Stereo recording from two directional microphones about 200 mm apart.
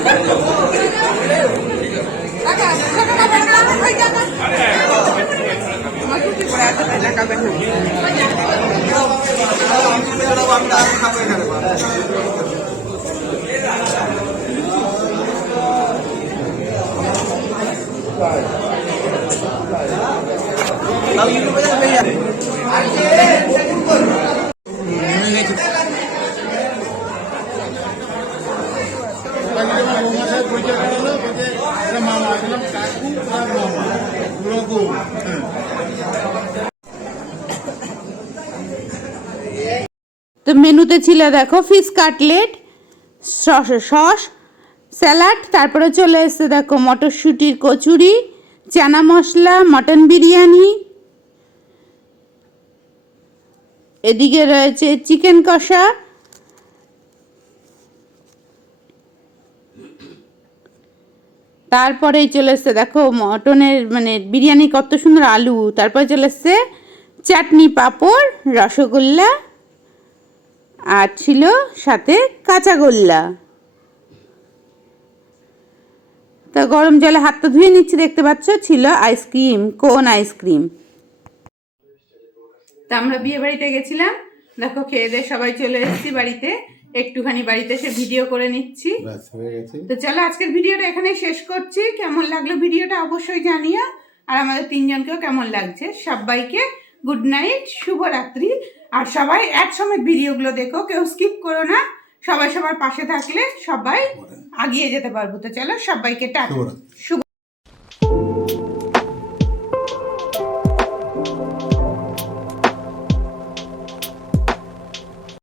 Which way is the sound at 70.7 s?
10° right (ahead or behind).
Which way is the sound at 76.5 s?
10° right (ahead or behind).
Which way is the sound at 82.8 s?
10° left (ahead or behind).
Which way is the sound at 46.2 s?
10° right (ahead or behind).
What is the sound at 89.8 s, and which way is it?
A woman's voice, 10° left (ahead or behind).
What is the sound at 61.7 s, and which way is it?
A woman's voice, 10° right (ahead or behind).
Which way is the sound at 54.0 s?
10° right (ahead or behind).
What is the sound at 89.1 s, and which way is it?
A woman's voice, 15° right (ahead or behind).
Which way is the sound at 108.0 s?
Centre (ahead or behind).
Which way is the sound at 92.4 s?
10° left (ahead or behind).